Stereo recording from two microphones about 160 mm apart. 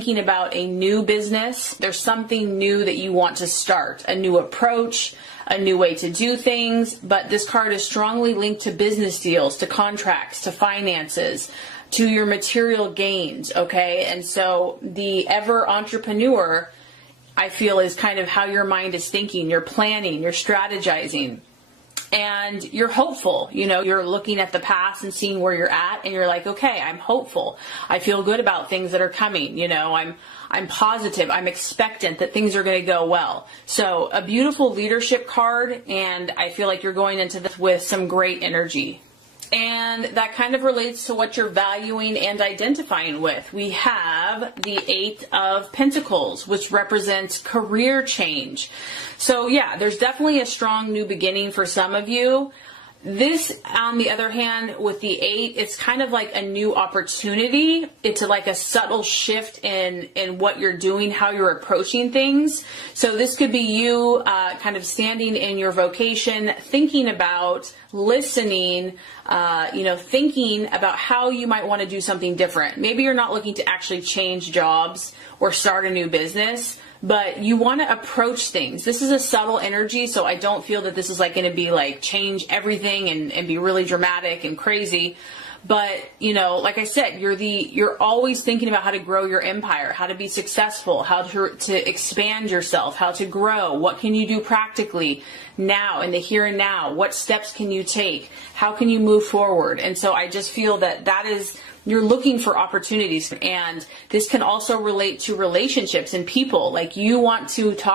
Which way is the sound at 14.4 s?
50° right (ahead or behind).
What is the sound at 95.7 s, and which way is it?
A woman's voice, 35° right (ahead or behind).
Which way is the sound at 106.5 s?
30° right (ahead or behind).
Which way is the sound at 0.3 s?
35° right (ahead or behind).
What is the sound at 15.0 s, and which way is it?
Speech, 35° right (ahead or behind).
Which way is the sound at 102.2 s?
40° right (ahead or behind).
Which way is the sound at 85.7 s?
35° right (ahead or behind).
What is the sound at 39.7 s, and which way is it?
A woman's voice, 35° right (ahead or behind).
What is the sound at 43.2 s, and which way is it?
Speech, 30° right (ahead or behind).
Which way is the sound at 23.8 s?
45° right (ahead or behind).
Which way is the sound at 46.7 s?
50° right (ahead or behind).